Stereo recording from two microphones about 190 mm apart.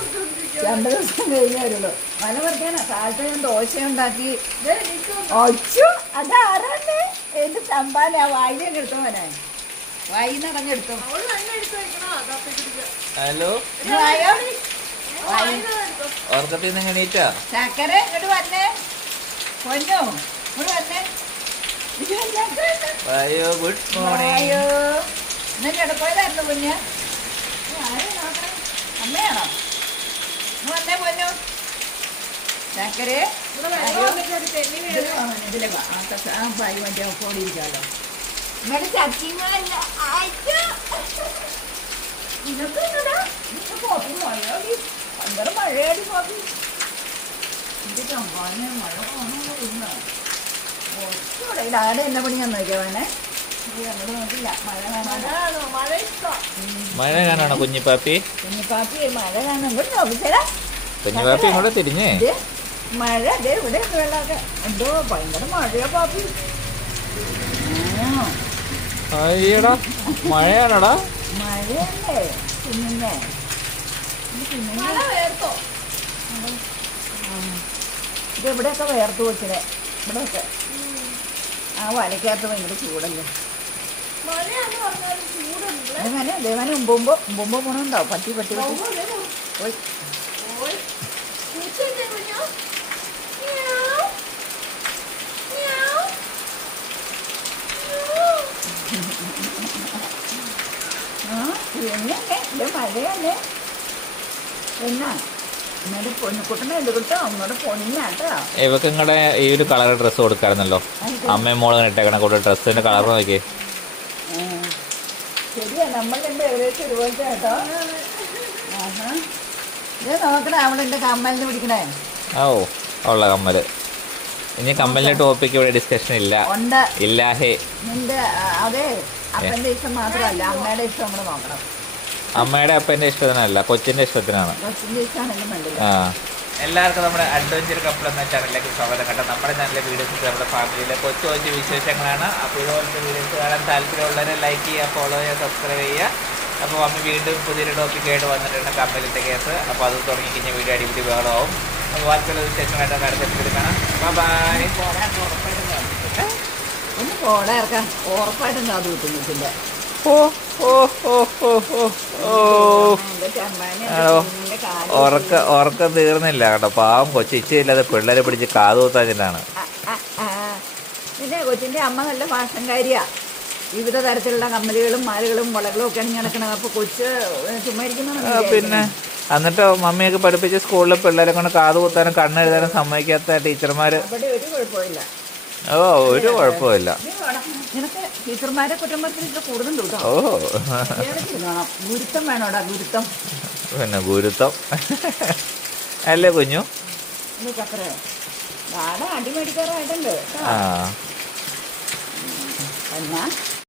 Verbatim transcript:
രണ്ട് ദിവസം കഴിഞ്ഞായിരുന്നു. മല പറിക്കാനാ കാലത്ത് ദോശ ഉണ്ടാക്കി. ഒച്ചു അതാറന്നെ എന്ത് തമ്പാനാ വായിലേക്ക് എടുത്തോ മോനെ, വായിന്ന് അടഞ്ഞെടുത്തോ. ഹലോ ഓർക്കത്തിൽ നിന്ന് എണീറ്റാ ചക്കര ഇങ്ങോട്ട് വന്നേ പൊന്നോ, ഇങ്ങോട്ട് വന്നേ. അയ്യോ ഗുഡ് മോർണിംഗ്. അയ്യോ എന്നാ കിടപ്പോയതായിരുന്നു കുഞ്ഞ്. ആരും നോക്കണം, അമ്മയാണോ? വന്നേ പൊന്നു ചക്കരെ. ഇതിലെ ആ പായി മറ്റേ പോടിയിരിക്കാമല്ലോ. ഇങ്ങോട്ട് ചക്കിങ്ങല്ല ഇതൊക്കെ പോപ്പി മഴയോ ഭയങ്കര മഴയാടി പോപ്പി. ഇത് ചമ്പാന് മഴ കാണുന്നു. ഇന്ന് കുറച്ചുകൂടെ ഇതാടെ എന്നെ പണിയാന്ന് നോക്കിയവനെ അങ്ങോട്ട് നോക്കില്ല. മഴ കാണാനോ മഴ ഇഷ്ടം. മഴ കാണാണോ കുഞ്ഞിപ്പാപ്പി? കുഞ്ഞിപ്പാപ്പി മഴ കാണാൻ ഇങ്ങോട്ട് നോക്കിച്ചേരാ. കുഞ്ഞിപ്പാപ്പി ഇങ്ങോട്ട് തിരിഞ്ഞേ. മഴ അതെ ഇവിടെ വെള്ളമൊക്കെ എന്തോ ഭയങ്കര മഴയോ പാപ്പി. അയ്യടാ മഴയാണടാ. മഴയല്ലേ കുഞ്ഞിനെ വേർത്തോ? ഇത് ഇവിടെയൊക്കെ വേർത്തു കൊച്ചിനെ. ഇവിടെയൊക്കെ ആ വലയ്ക്കകത്ത് ഭയങ്കര ചൂടല്ലേ. അങ്ങനെ ദേവനെ ഉമ്പുമ്പോ ഉമ്പുമ്പോ ഗുണമുണ്ടാവും. പട്ടി പട്ടി പോയി എന്നെ ഇത് മഴയല്ലേ എന്നാ എന്നിട്ട് പൊന്നുകുട്ടനെ എടുക്കട്ടോ. അങ്ങോട്ട് പൊന്നാട്ടോ. ഇവക്ക് ഇങ്ങടെ ഈ ഒരു കളർ ഡ്രസ്സ് കൊടുക്കാറുന്നല്ലോ. അമ്മയും മോള് ഇട്ടേക്കണ കൂടെ ഡ്രസ്സിന്റെ കളർ നോക്കി. ശരിയാ നമ്മൾ രണ്ട് ഏകദേശം ഒരുപോലത്തെ കേട്ടോ. ആഹാ ഇത് നോക്കണേ അവിടെ എന്റെ കമ്മലിന് പിടിക്കണേ. ഓ ഉള്ള കമ്മല്. ഇനി കമ്മലിന്റെ ടോപ്പിക്ക് ഇവിടെ ഡിസ്കഷൻ ഇല്ല. ഇല്ല ഹേ നിന്റെ അതെ അപ്പന്റെ ഇഷ്ടം മാത്രമല്ല അമ്മയുടെ ഇഷ്ടം നമ്മൾ നോക്കണം. അമ്മയുടെ അപ്പന്റെ ഇഷ്ടത്തിനല്ല കൊച്ചിന്റെ ഇഷ്ടത്തിനാണ്. ആ എല്ലാവർക്കും നമ്മുടെ അഡ്വഞ്ചർ കപ്പിൾ എന്ന ചാനലിലേക്ക് സ്വാഗതം. കേട്ടോ നമ്മുടെ ചാനലിലെ വീഡിയോസ് നമ്മുടെ ഫാമിലിയിലെ കൊച്ചു കൊച്ചു വിശേഷങ്ങളാണ്. അപ്പോൾ ഇതുപോലത്തെ വീഡിയോസ് കാണാൻ താല്പര്യമുള്ളവരെ ലൈക്ക് ചെയ്യുക, ഫോളോ ചെയ്യുക, സബ്സ്ക്രൈബ് ചെയ്യുക. അപ്പോൾ അമ്മ വീണ്ടും പുതിയൊരു ടോപ്പിക്കായിട്ട് വന്നിട്ടുണ്ട് കപ്പലിൻ്റെ കേസ്. അപ്പോൾ അത് തുടങ്ങി കഴിഞ്ഞ വീഡിയോ അടിപൊളി ബഹളമാവും. അപ്പോൾ ബാക്കിയുള്ള വിശേഷങ്ങളായിട്ട് അടുത്ത എപ്പിസോഡിൽ കാണാം. ബൈ. ഒന്ന് പോടാ ഇറക്കാം. ഉറപ്പായിട്ടും കാത് കിട്ടുന്നില്ല. ഉറക്ക ഉറക്കം തീർന്നില്ല കേട്ടോ. പാവം കൊച്ചു ഇച്ചയില്ലാതെ പിള്ളേരെ പിടിച്ച് കാത് കൂത്താച്ചിട്ടാണ്. പിന്നെ കൊച്ചിന്റെ അമ്മ നല്ല ഫാഷൻകാരിയാ. വിവിധ തരത്തിലുള്ള കമ്മലുകളും മാലകളും വളകളും ഒക്കെ അണിഞ്ഞ് നടക്കണം. അപ്പൊ കൊച്ച് ചുമ്മാ ഇരിക്കുന്ന പിന്നെ എന്നിട്ട് മമ്മിയൊക്കെ പഠിപ്പിച്ച് സ്കൂളിലെ പിള്ളേരെ കൊണ്ട് കാത് കുത്താനും കണ്ണെഴുതാനും സമ്മതിക്കാത്ത ടീച്ചർമാര്. അവിടെ ഒരു കുഴപ്പമില്ല. ഓ ഒരു കുഴപ്പമില്ല. ടീച്ചർമാരെ കുറ്റംപറച്ചിൽ കൂടുതലുണ്ട് കേട്ടോ. ഓ ഗുരുത്തം വേണോടാ ഗുരുത്തം. പിന്നെ ഗുരുത്തം അല്ലേ കുഞ്ഞു? ചക്കര അടി മേടിക്കാറായിട്ടുണ്ട്. ആ എന്നാ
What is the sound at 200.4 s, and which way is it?
Speech, 10° left (ahead or behind).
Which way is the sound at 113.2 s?
30° left (ahead or behind).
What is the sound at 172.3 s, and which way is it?
Speech, 10° left (ahead or behind).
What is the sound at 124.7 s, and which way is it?
Speech, 25° left (ahead or behind).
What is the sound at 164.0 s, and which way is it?
Speech, 10° left (ahead or behind).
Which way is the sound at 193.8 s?
10° left (ahead or behind).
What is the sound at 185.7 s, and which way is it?
Speech, 10° left (ahead or behind).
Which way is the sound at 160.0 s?
15° left (ahead or behind).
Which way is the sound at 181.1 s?
10° left (ahead or behind).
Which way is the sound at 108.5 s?
30° left (ahead or behind).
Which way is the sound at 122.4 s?
30° left (ahead or behind).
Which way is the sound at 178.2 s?
10° left (ahead or behind).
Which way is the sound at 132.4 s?
25° left (ahead or behind).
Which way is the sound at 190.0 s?
10° left (ahead or behind).